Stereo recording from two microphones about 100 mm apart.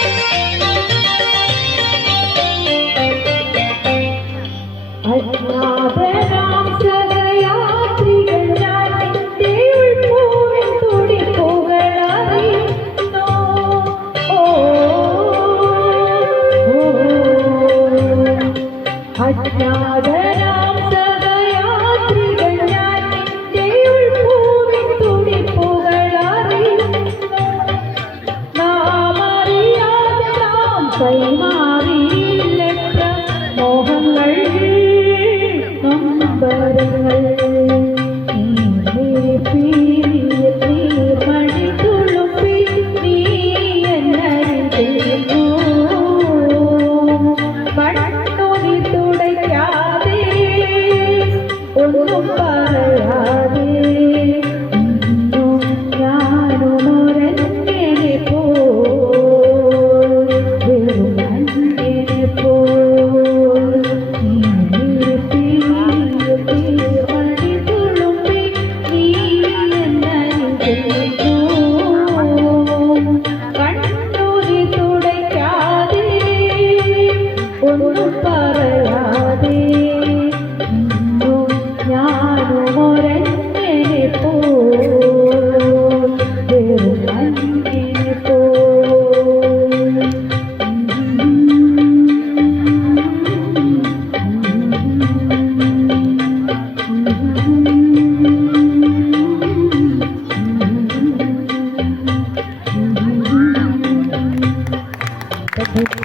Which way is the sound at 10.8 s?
60° right (ahead or behind).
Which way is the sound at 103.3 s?
5° right (ahead or behind).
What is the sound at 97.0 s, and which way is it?
Music, 70° right (ahead or behind).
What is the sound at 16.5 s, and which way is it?
Music, 60° right (ahead or behind).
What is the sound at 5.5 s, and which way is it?
Music, 60° right (ahead or behind).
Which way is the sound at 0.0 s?
90° right.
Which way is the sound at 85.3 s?
60° right (ahead or behind).